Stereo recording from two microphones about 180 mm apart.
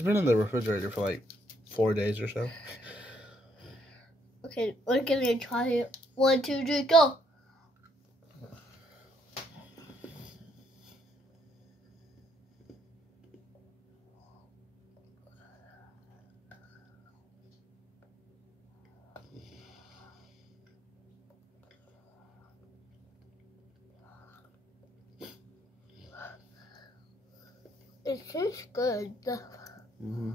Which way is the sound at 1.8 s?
10° right (ahead or behind).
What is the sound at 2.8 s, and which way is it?
Gasp, 5° right (ahead or behind).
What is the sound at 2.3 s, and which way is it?
Speech, 5° left (ahead or behind).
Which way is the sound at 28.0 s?
20° left (ahead or behind).